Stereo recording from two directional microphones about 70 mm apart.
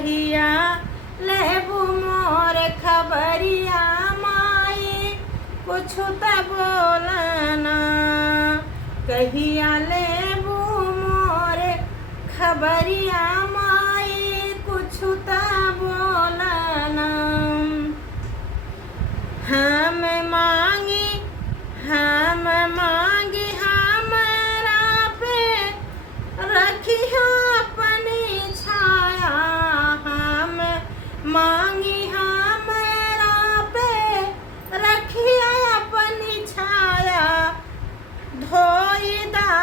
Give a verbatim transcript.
लेबू मोर खबरिया माई कुछ त बोलना कहिया लेबू मोर खबरिया माई कुछ त बोलना हम मांगी हम मांगी हमरा पे रखिया अपनी छाया हम मांगी हमरा पे रखिया अपनी छाया धोई दा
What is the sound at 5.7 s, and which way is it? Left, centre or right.
Vehicle, left.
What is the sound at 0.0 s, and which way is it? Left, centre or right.
Female singing, left.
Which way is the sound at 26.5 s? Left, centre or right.
Left.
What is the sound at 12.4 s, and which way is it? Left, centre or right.
Child singing, left.